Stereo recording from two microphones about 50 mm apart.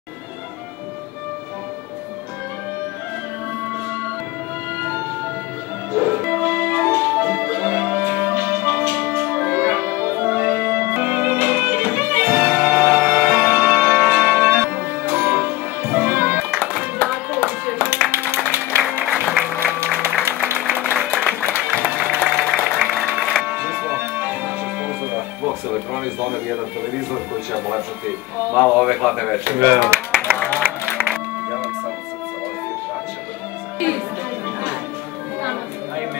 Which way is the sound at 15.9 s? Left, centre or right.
Right.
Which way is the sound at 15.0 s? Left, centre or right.
Right.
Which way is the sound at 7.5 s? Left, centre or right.
Right.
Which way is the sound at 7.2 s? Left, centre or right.
Right.